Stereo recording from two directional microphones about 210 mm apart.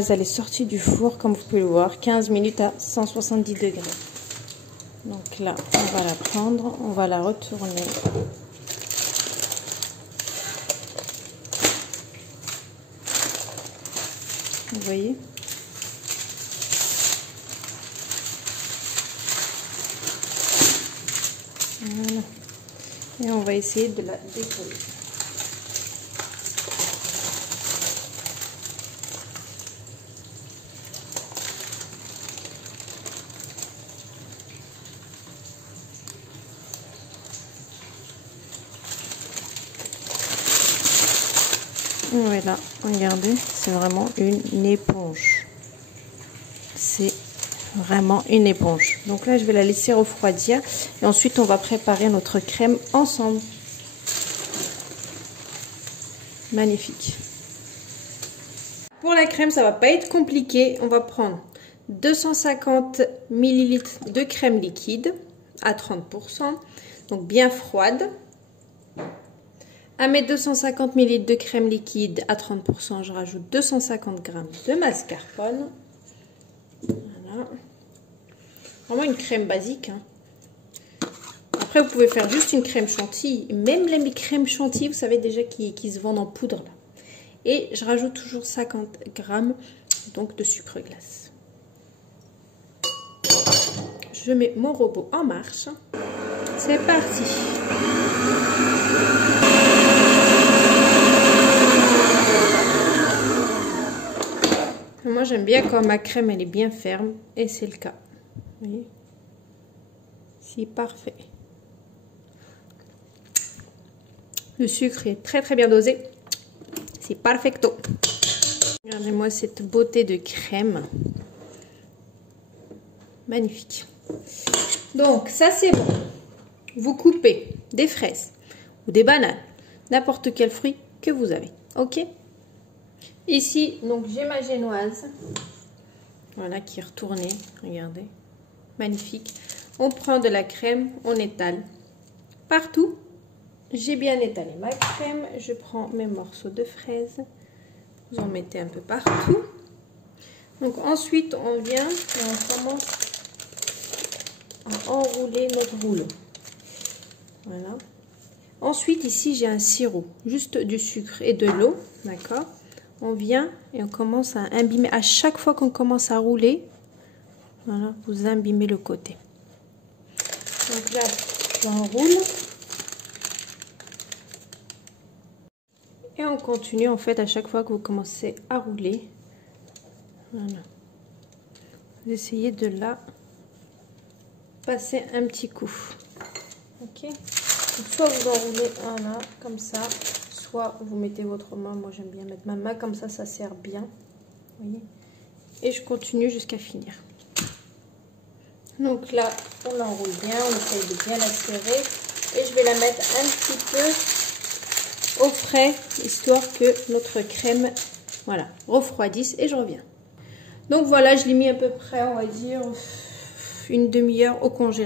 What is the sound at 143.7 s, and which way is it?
A woman's voice, 40° left (ahead or behind).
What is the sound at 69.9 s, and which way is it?
Speech, 40° left (ahead or behind).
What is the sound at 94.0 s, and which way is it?
A woman's voice, 40° left (ahead or behind).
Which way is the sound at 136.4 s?
40° left (ahead or behind).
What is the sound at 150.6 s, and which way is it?
A woman's voice, 45° left (ahead or behind).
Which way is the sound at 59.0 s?
45° left (ahead or behind).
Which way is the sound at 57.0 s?
40° left (ahead or behind).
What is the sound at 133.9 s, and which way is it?
Speech, 15° left (ahead or behind).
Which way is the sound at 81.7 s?
40° left (ahead or behind).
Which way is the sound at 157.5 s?
30° left (ahead or behind).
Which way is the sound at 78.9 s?
35° left (ahead or behind).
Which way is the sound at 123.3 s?
40° left (ahead or behind).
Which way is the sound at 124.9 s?
40° left (ahead or behind).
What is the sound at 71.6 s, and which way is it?
A woman's voice, 40° left (ahead or behind).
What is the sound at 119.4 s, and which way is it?
A woman's voice, 40° left (ahead or behind).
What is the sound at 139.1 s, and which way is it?
A woman's voice, 40° left (ahead or behind).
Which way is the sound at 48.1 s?
40° left (ahead or behind).